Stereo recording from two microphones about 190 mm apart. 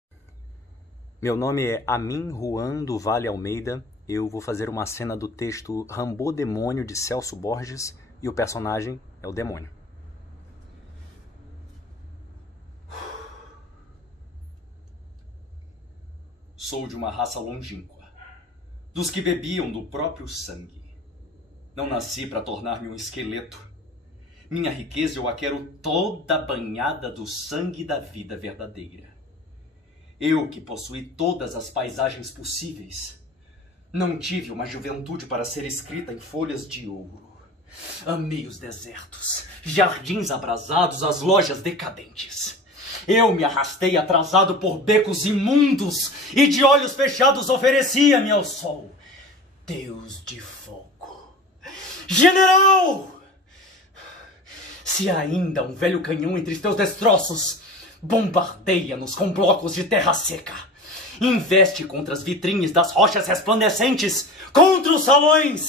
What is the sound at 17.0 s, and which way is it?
Speech, centre (ahead or behind).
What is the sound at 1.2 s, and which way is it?
Speech, 15° left (ahead or behind).